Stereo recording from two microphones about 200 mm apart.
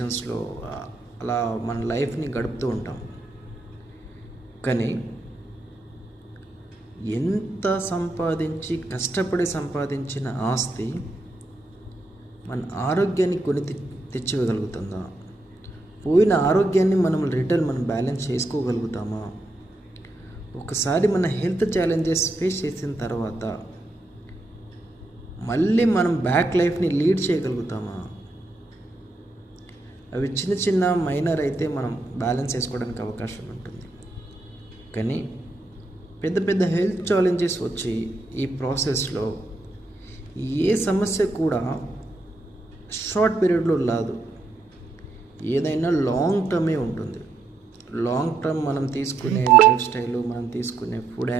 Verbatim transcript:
పొజిషన్స్లో అలా మన లైఫ్ని గడుపుతూ ఉంటాం. కానీ ఎంత సంపాదించి కష్టపడి సంపాదించిన ఆస్తి మన ఆరోగ్యాన్ని కొని తెచ్చివ్వగలుగుతుందా? పోయిన ఆరోగ్యాన్ని మనం రిటర్న్ మనం బ్యాలెన్స్ చేసుకోగలుగుతామా? ఒకసారి మన హెల్త్ ఛాలెంజెస్ ఫేస్ చేసిన తర్వాత మళ్ళీ మనం బ్యాక్ లైఫ్ని లీడ్ చేయగలుగుతామా? అవి చిన్న చిన్న మైనర్ అయితే మనం బ్యాలెన్స్ చేసుకోవడానికి అవకాశం ఉంటుంది. కానీ పెద్ద పెద్ద హెల్త్ ఛాలెంజెస్ వచ్చి ఈ ప్రాసెస్లో ఏ సమస్య కూడా షార్ట్ పీరియడ్లో రాదు, ఏదైనా లాంగ్ టర్మే ఉంటుంది. లాంగ్ టర్మ్ మనం తీసుకునే లైఫ్ స్టైలు, మనం తీసుకునే ఫుడ్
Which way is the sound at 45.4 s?
10° left (ahead or behind).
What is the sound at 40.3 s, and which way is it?
Speech, 10° left (ahead or behind).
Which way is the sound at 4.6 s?
10° left (ahead or behind).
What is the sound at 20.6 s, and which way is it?
Speech, 15° left (ahead or behind).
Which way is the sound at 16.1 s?
15° left (ahead or behind).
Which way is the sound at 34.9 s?
10° left (ahead or behind).